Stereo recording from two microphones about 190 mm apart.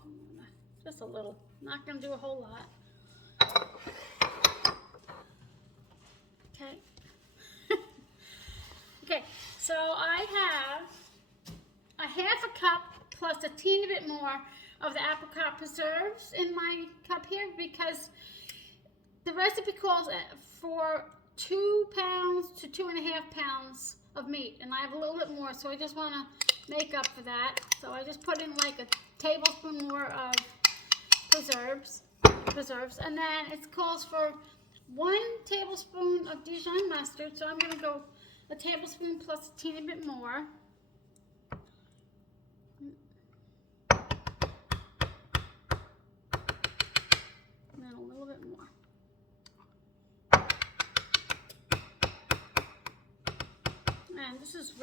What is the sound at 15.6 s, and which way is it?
A woman's voice, 15° right (ahead or behind).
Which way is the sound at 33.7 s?
20° right (ahead or behind).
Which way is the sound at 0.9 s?
10° right (ahead or behind).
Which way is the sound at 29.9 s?
15° right (ahead or behind).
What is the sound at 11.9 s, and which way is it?
A woman's voice, 10° right (ahead or behind).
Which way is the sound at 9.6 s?
5° right (ahead or behind).